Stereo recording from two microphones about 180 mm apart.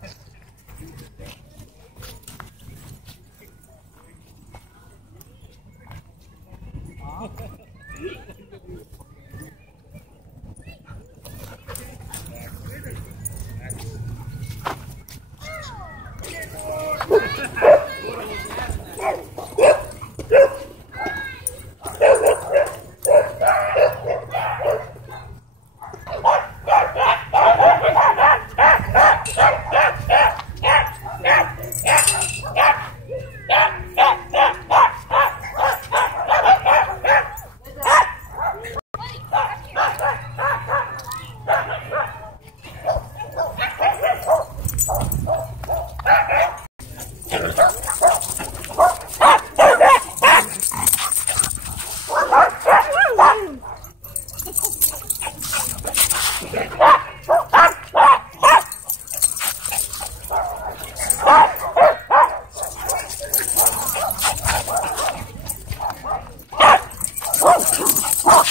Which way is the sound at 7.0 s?
40° left (ahead or behind).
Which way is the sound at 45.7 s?
65° right (ahead or behind).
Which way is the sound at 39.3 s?
30° left (ahead or behind).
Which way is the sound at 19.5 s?
50° left (ahead or behind).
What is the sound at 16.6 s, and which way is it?
Clip-clop, 55° right (ahead or behind).